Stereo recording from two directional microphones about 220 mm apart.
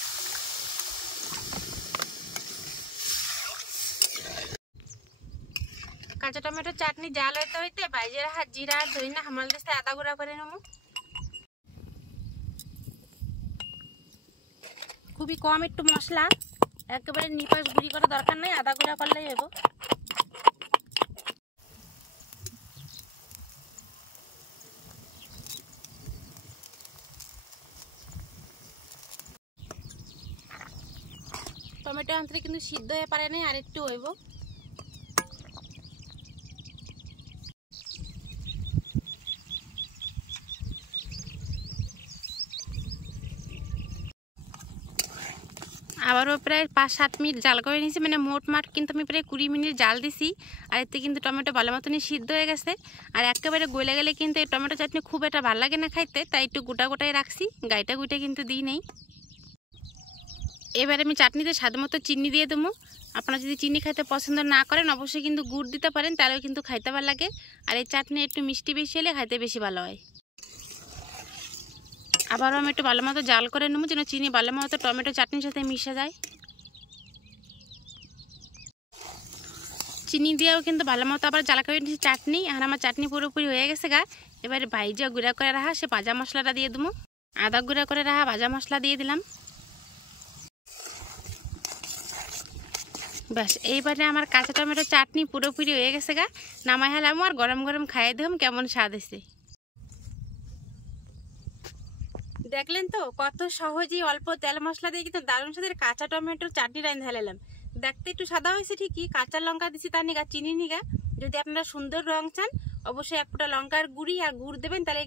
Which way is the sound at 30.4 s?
5° left (ahead or behind).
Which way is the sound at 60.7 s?
Centre (ahead or behind).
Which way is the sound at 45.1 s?
25° right (ahead or behind).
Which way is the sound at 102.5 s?
5° left (ahead or behind).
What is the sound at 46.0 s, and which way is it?
Speech, 5° right (ahead or behind).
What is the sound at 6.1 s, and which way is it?
Speech, 5° left (ahead or behind).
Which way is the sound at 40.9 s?
45° left (ahead or behind).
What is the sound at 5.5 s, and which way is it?
Gears, 20° left (ahead or behind).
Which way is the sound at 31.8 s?
20° right (ahead or behind).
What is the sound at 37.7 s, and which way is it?
Chirp, 45° left (ahead or behind).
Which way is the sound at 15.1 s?
10° left (ahead or behind).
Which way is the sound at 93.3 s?
5° right (ahead or behind).